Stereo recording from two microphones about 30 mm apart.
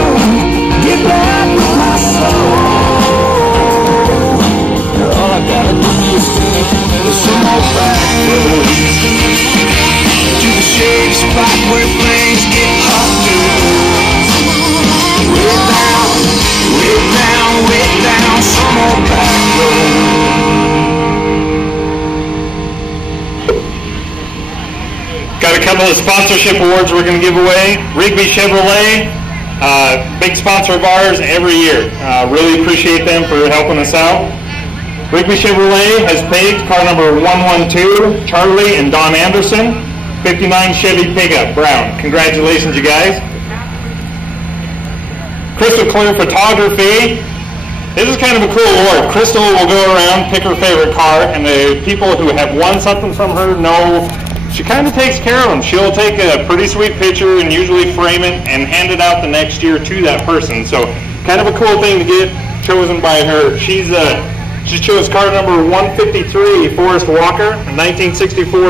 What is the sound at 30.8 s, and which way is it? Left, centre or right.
A man's voice, left.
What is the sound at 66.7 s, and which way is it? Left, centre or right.
A man's voice, centre.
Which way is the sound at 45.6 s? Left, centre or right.
Left.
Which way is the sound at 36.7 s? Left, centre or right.
Left.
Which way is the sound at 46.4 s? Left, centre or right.
Centre.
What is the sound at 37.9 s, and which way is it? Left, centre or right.
Speech, left.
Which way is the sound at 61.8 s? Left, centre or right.
Right.